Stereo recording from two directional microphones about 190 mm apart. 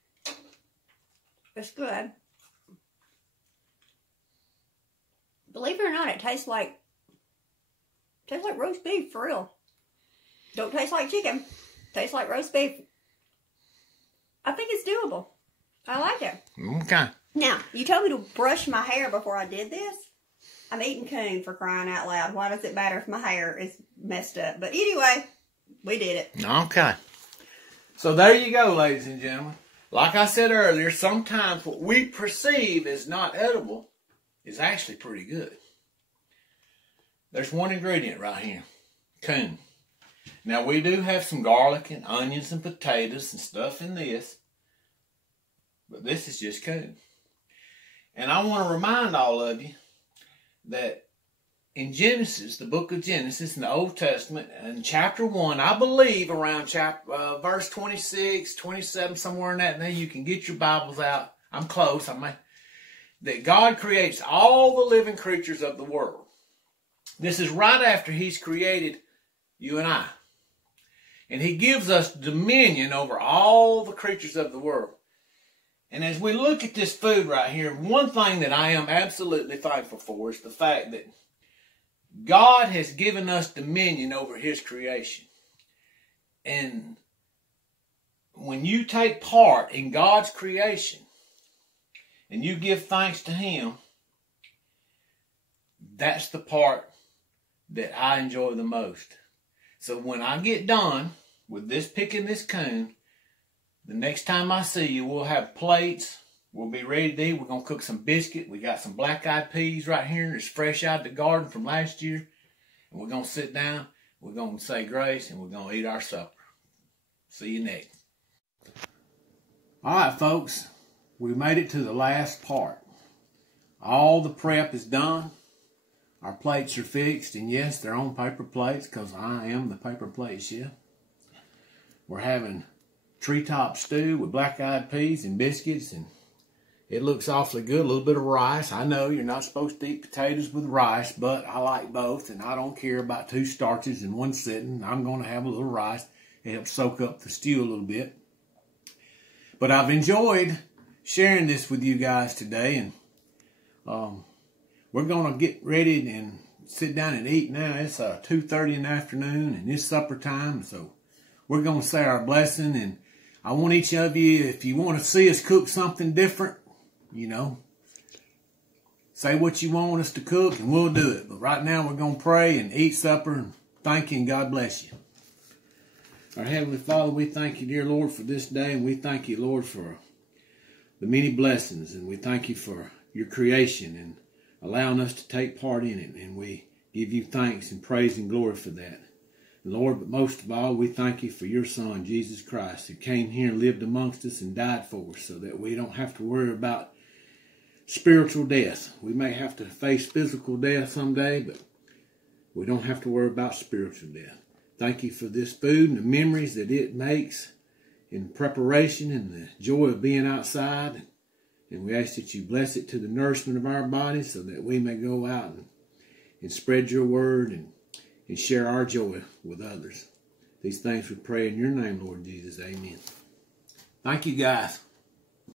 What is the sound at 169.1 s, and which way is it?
Speech, 10° left (ahead or behind).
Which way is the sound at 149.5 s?
15° left (ahead or behind).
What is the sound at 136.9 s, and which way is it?
Speech, 25° left (ahead or behind).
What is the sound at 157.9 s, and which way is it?
Speech, 10° left (ahead or behind).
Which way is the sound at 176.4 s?
20° left (ahead or behind).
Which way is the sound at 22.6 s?
10° left (ahead or behind).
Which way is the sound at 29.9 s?
20° left (ahead or behind).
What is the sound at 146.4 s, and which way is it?
Speech, 15° left (ahead or behind).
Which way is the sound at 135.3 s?
15° left (ahead or behind).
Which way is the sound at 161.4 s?
10° left (ahead or behind).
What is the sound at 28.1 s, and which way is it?
Speech, 10° left (ahead or behind).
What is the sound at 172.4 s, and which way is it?
Speech, 15° left (ahead or behind).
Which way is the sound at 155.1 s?
10° left (ahead or behind).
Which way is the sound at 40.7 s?
15° left (ahead or behind).